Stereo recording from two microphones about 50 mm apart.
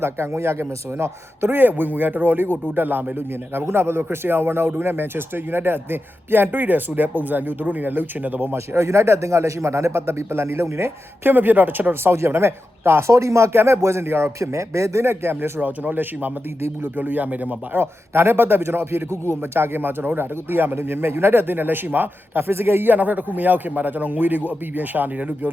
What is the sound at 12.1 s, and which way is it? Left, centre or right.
A man's voice, right.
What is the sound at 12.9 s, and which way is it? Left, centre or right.
Speech, right.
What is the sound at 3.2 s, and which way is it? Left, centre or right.
A man's voice, right.